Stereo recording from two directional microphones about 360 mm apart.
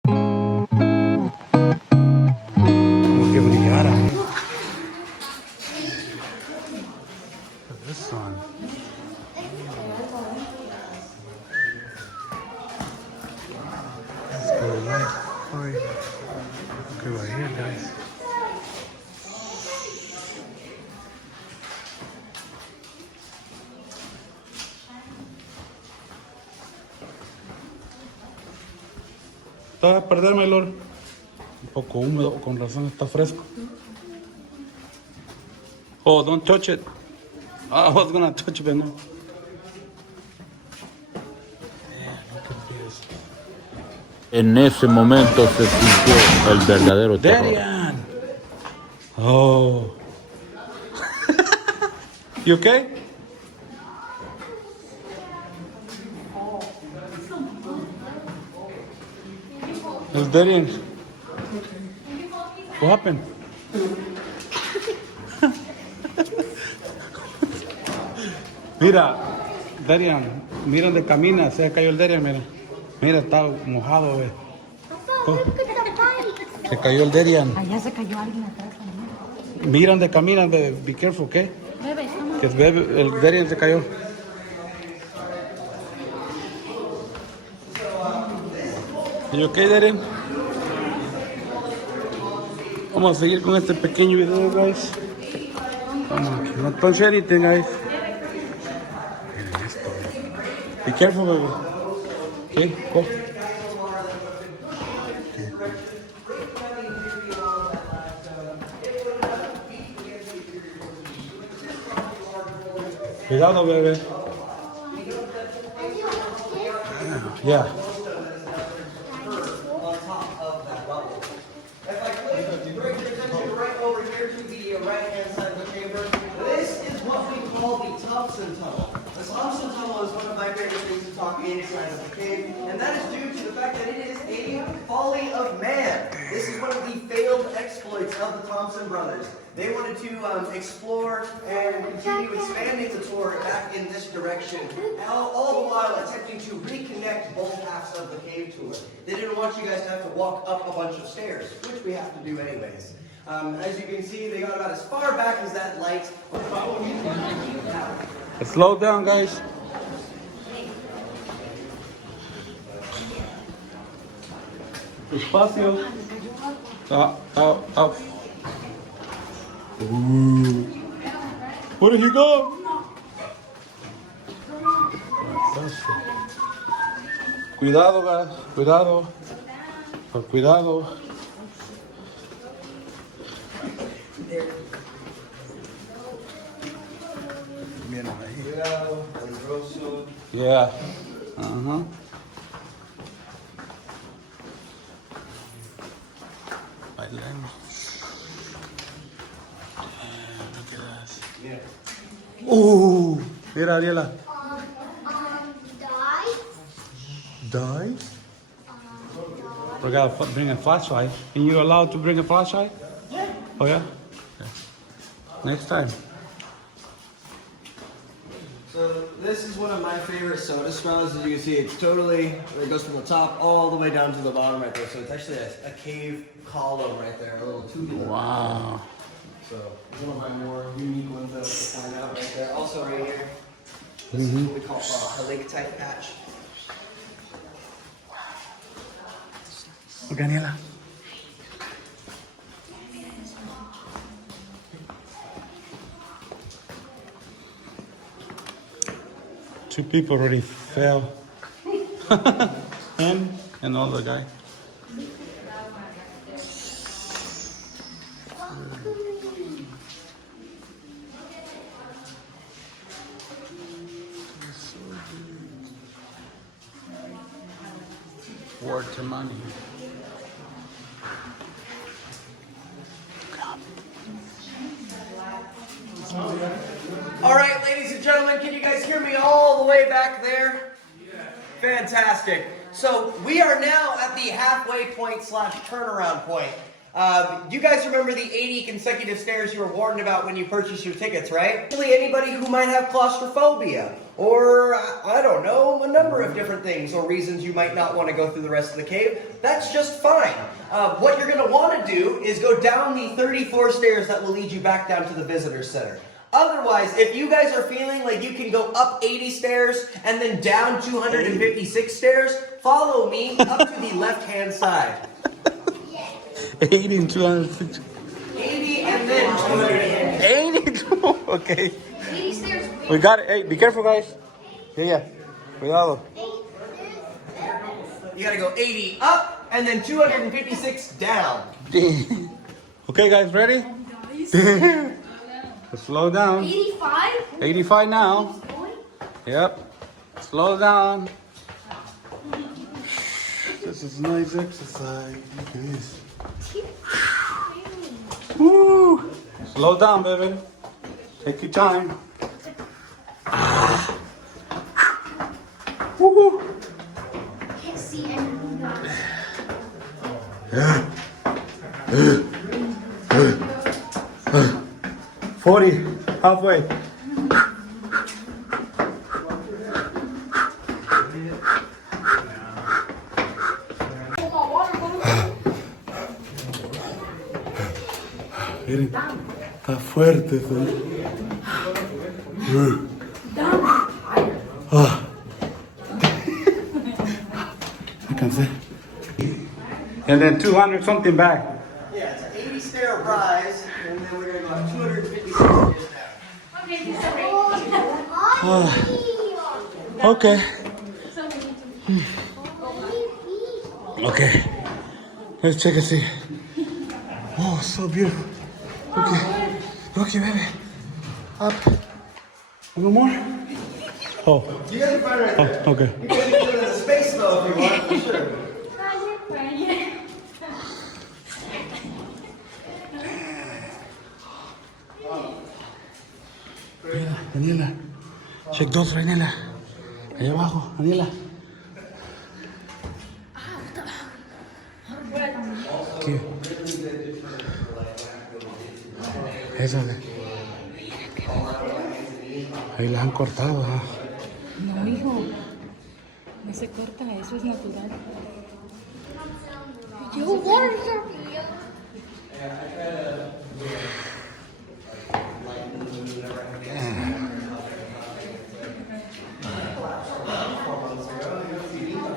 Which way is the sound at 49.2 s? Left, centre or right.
Centre.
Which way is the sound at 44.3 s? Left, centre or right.
Centre.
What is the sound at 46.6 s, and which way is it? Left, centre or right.
Speech, centre.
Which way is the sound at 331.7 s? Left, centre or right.
Centre.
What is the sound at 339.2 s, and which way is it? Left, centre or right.
Speech, centre.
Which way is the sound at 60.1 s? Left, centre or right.
Centre.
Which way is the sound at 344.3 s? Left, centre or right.
Centre.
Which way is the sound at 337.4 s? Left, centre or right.
Centre.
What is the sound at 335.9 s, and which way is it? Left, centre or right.
Speech, centre.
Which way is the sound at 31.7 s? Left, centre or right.
Centre.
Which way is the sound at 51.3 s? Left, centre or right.
Centre.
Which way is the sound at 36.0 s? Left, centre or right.
Centre.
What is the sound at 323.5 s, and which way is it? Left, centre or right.
A man's voice, centre.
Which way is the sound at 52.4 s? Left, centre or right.
Centre.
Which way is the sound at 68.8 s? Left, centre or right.
Centre.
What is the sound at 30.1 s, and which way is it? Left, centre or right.
A man's voice, right.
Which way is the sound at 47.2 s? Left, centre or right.
Centre.